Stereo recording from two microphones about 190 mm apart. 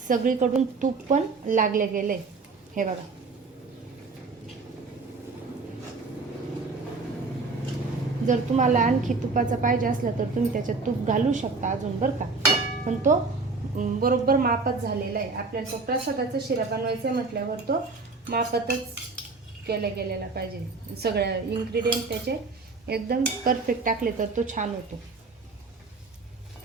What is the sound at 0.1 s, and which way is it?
A woman's voice, 45° right (ahead or behind).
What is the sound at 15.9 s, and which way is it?
Dishes, 50° right (ahead or behind).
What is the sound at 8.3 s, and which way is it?
A woman's voice, 40° right (ahead or behind).